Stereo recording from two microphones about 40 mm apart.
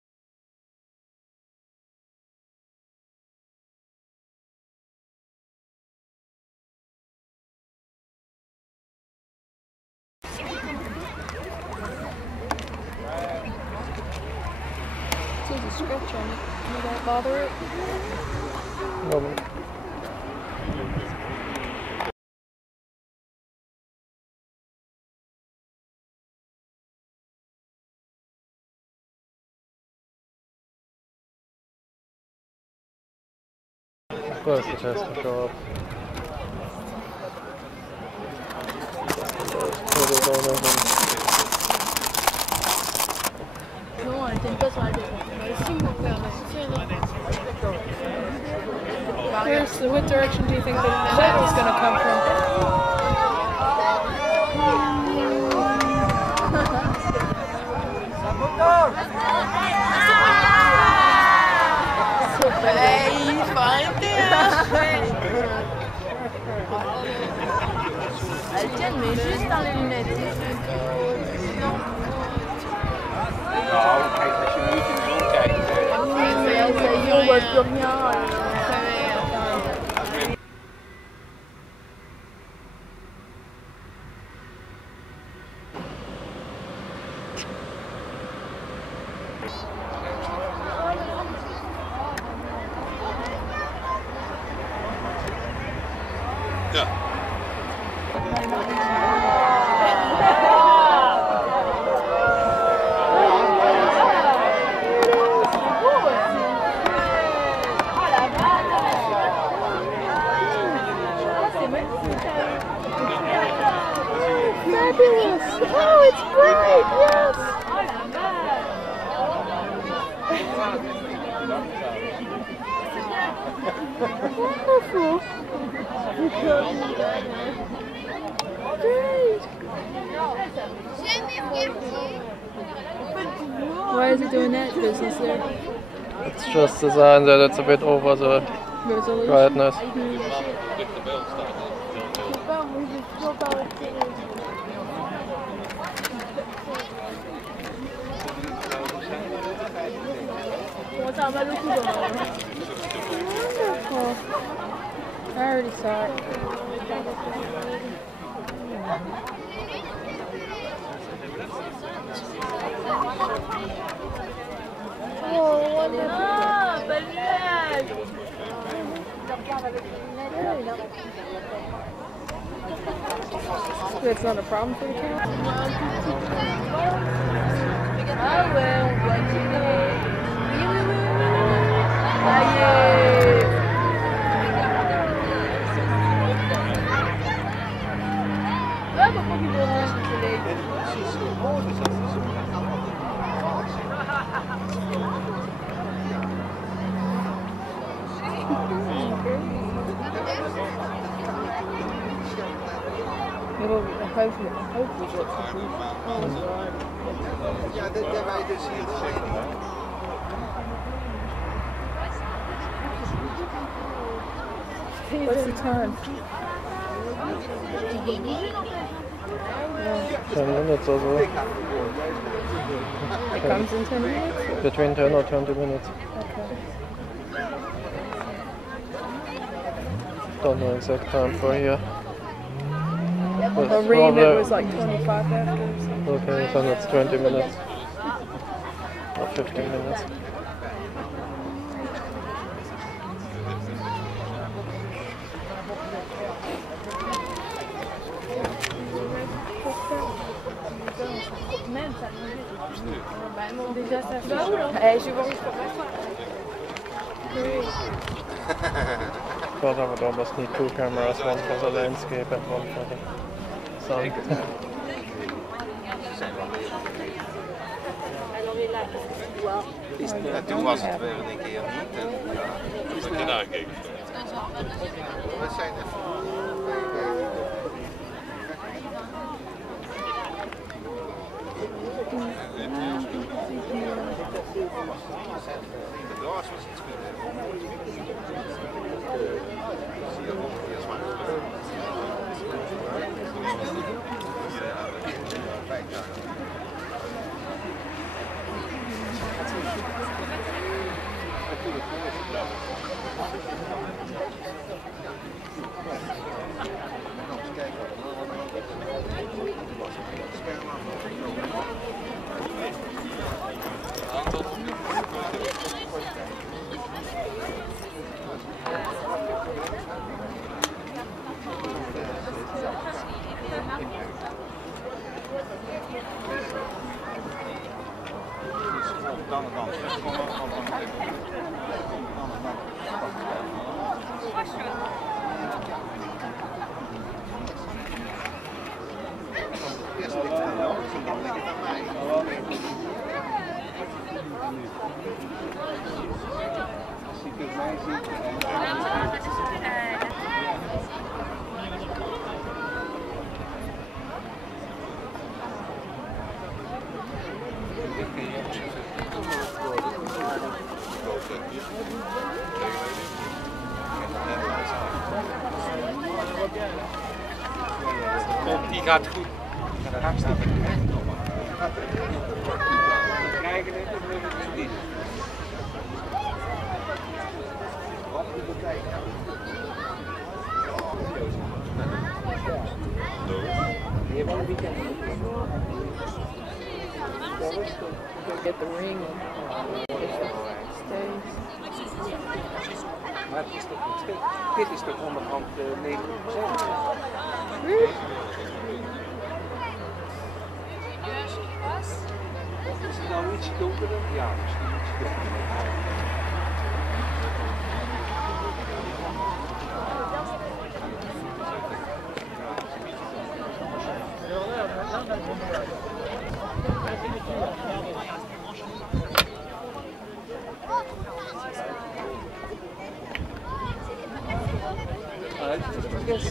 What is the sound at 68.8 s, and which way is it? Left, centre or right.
Speech, centre.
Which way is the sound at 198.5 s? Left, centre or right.
Centre.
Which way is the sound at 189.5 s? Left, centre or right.
Centre.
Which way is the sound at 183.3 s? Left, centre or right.
Centre.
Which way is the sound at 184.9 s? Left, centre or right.
Centre.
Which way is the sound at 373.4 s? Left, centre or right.
Centre.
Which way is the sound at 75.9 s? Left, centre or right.
Right.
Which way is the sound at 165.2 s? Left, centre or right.
Centre.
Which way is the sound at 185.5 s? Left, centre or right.
Centre.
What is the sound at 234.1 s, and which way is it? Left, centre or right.
Speech, centre.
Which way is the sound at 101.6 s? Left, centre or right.
Centre.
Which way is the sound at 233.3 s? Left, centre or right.
Centre.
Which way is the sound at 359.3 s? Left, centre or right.
Centre.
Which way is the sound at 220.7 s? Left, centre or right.
Left.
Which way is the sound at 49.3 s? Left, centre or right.
Centre.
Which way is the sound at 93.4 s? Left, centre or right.
Centre.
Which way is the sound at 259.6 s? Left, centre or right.
Centre.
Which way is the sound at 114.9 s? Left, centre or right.
Right.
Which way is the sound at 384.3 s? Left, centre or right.
Centre.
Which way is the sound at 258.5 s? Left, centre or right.
Centre.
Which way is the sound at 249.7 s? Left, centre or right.
Right.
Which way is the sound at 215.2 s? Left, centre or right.
Right.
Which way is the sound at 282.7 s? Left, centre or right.
Centre.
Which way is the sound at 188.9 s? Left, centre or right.
Right.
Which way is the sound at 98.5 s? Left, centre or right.
Right.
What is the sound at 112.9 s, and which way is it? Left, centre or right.
Run, centre.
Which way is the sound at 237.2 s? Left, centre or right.
Centre.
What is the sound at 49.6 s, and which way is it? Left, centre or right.
Speech, right.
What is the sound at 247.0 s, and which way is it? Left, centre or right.
Run, centre.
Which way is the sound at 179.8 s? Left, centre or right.
Centre.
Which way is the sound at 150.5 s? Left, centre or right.
Centre.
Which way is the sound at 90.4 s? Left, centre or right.
Centre.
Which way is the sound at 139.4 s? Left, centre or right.
Centre.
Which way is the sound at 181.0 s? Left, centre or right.
Centre.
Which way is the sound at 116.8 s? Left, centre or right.
Centre.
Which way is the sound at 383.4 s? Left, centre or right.
Right.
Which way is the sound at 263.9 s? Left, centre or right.
Centre.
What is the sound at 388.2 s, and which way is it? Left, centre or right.
Speech, centre.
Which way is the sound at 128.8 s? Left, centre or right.
Right.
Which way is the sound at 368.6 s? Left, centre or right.
Centre.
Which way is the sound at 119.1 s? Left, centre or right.
Centre.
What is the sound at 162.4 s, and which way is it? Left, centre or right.
Chatter, centre.